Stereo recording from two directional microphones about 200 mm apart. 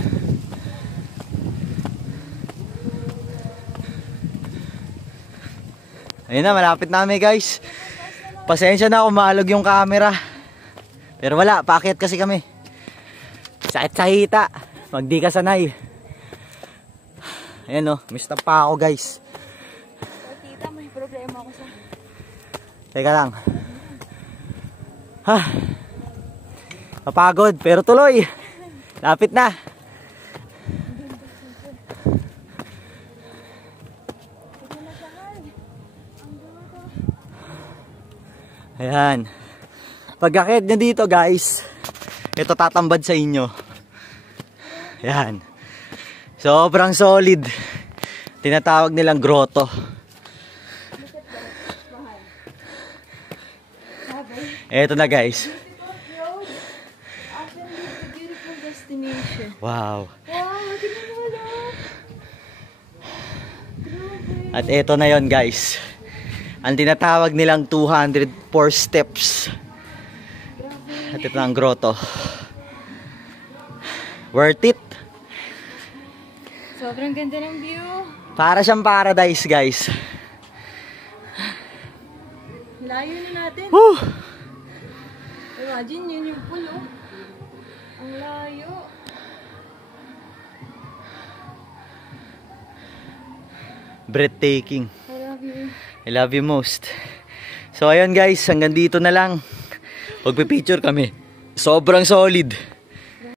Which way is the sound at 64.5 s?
10° left (ahead or behind).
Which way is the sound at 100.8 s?
Centre (ahead or behind).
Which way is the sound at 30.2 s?
10° right (ahead or behind).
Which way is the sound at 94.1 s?
Centre (ahead or behind).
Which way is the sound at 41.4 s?
15° right (ahead or behind).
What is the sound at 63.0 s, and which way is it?
Gasp, 10° right (ahead or behind).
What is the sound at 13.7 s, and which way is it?
Speech, 5° right (ahead or behind).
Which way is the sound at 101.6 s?
10° left (ahead or behind).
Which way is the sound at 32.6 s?
10° right (ahead or behind).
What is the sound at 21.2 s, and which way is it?
Speech, 5° right (ahead or behind).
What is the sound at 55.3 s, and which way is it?
Speech, 15° left (ahead or behind).